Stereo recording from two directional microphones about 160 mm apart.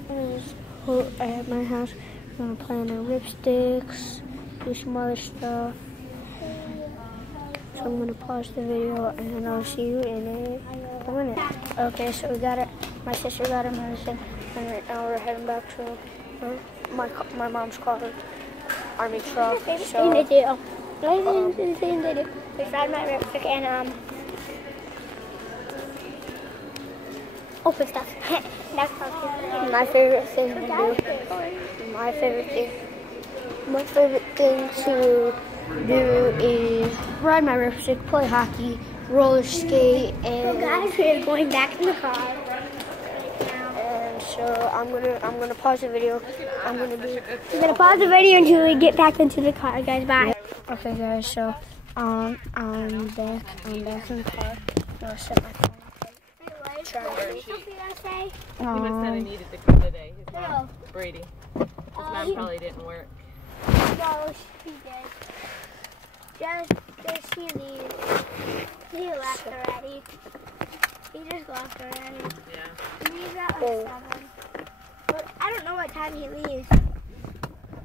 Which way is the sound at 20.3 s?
5° right (ahead or behind).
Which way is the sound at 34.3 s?
20° right (ahead or behind).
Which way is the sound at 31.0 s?
55° right (ahead or behind).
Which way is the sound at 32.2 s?
15° right (ahead or behind).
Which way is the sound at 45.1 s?
15° left (ahead or behind).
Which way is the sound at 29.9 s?
30° right (ahead or behind).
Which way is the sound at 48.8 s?
15° right (ahead or behind).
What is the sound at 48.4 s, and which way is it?
A woman's voice, 25° right (ahead or behind).